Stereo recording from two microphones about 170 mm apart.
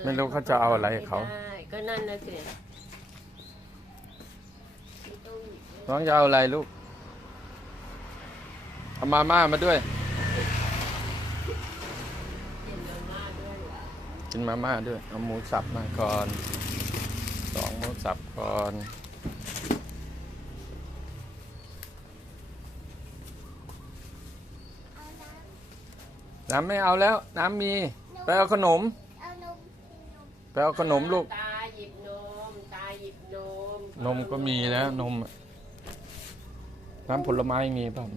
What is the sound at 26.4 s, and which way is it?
Speech, 15° right (ahead or behind).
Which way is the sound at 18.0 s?
5° right (ahead or behind).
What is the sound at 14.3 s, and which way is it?
Speech, 20° right (ahead or behind).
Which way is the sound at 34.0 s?
30° right (ahead or behind).